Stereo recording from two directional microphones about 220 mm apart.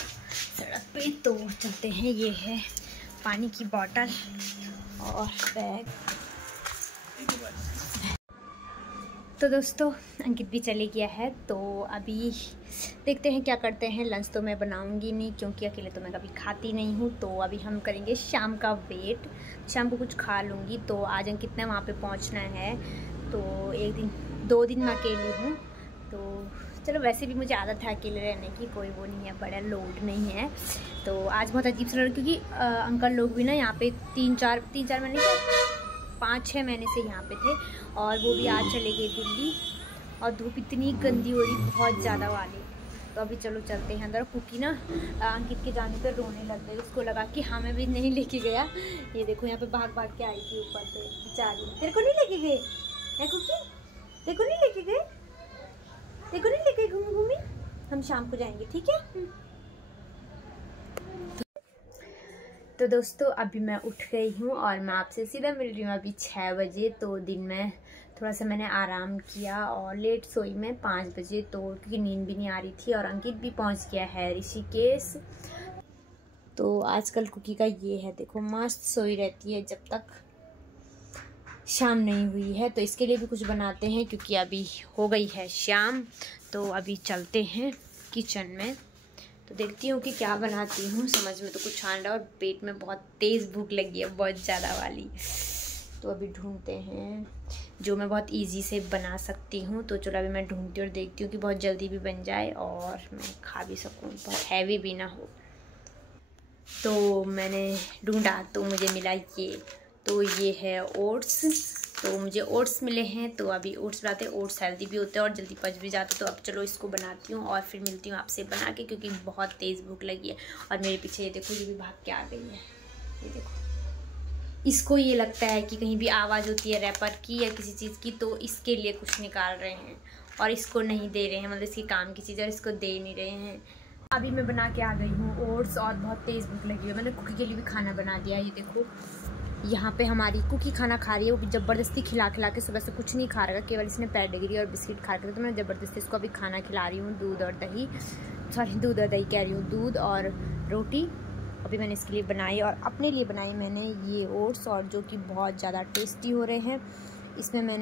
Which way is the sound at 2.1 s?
10° left (ahead or behind).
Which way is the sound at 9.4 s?
5° left (ahead or behind).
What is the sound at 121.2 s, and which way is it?
Speech, 15° right (ahead or behind).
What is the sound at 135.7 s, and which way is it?
A woman's voice, 15° left (ahead or behind).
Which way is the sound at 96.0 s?
10° left (ahead or behind).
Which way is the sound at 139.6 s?
15° left (ahead or behind).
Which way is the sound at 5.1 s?
15° left (ahead or behind).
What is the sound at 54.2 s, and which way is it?
Speech, 30° right (ahead or behind).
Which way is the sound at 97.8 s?
5° left (ahead or behind).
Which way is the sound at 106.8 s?
5° left (ahead or behind).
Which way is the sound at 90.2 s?
10° left (ahead or behind).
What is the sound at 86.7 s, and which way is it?
A woman's voice, 5° left (ahead or behind).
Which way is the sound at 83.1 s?
30° right (ahead or behind).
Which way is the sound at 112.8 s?
5° left (ahead or behind).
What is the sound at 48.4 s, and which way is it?
Speech, 20° right (ahead or behind).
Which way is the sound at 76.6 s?
25° right (ahead or behind).